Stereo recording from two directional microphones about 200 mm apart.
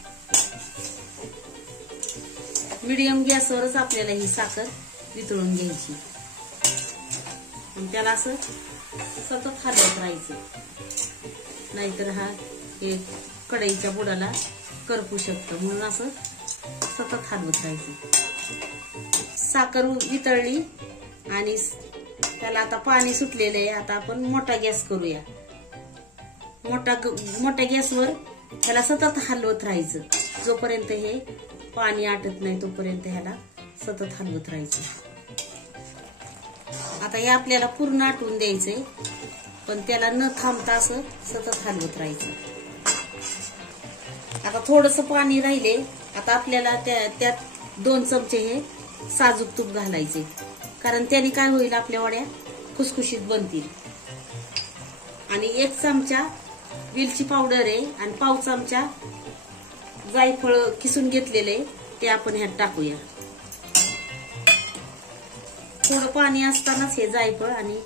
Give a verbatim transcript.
Medium गॅसवरच आपल्याला ही साखर वितळून घ्यायची आणि त्याला असं सतत हलवत राहायचं, नाहीतर हा हे कढईच्या बुडाला करपू शकतं, म्हणून असं सतत हलवत राहायचं। साखर वितळली आणि त्याला आता पाणी सुटलेलं आहे। आता आपण मोठा गॅस करूया। मोठा मोठ्या गॅसवर ह्याला सतत हलवत राहायचं, जोपर्यंत हे पाणी आटत नाही तोपर्यंत ह्याला सतत हलवत राहायचं। आता हे आपल्याला पूर्ण आटवून द्यायचंय, पण त्याला न थांबता असं सतत हलवत राहायचं। आता थोडस पाणी राहिले, आता आपल्याला त्यात दोन चमचे हे साजूक तूप घालायचे, कारण त्याने काय होईल, आपल्या वड्या खुसखुशीत बनतील। आणि एक चमचा वेलची पावडर आहे आणि पाव चमचा जायफळ किसून घेतलेले ते आपण ह्यात टाकूया। थोडं पाणी असतानाच हे जायफळ आणि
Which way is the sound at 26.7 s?
55° right (ahead or behind).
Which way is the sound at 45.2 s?
50° right (ahead or behind).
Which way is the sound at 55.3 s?
60° right (ahead or behind).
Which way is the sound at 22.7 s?
55° right (ahead or behind).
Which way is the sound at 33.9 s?
55° right (ahead or behind).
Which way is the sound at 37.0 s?
50° right (ahead or behind).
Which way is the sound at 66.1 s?
55° right (ahead or behind).